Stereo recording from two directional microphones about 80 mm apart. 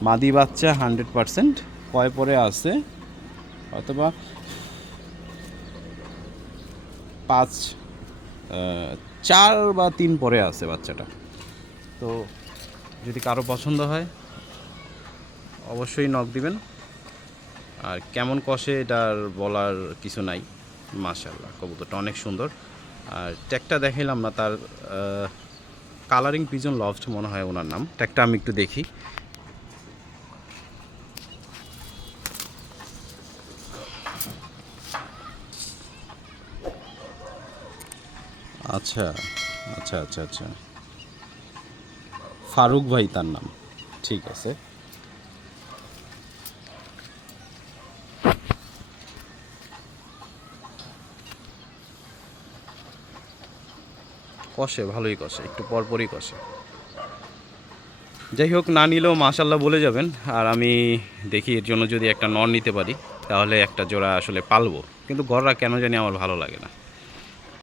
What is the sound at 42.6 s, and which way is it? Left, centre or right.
A man's voice, right.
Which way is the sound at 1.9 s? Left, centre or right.
Right.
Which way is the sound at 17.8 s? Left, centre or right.
Centre.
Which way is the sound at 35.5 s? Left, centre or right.
Right.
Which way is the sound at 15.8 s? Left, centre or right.
Centre.